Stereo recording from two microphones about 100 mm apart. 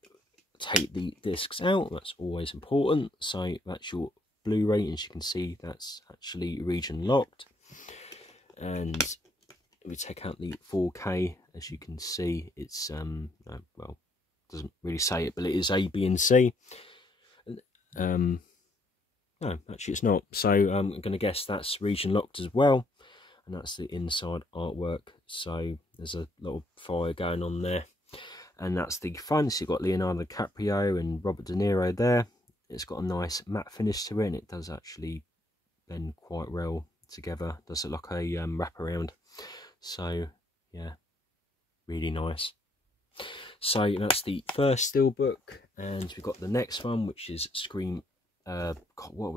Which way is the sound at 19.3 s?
90° left.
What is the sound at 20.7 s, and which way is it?
Speech, 90° left.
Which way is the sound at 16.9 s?
55° left (ahead or behind).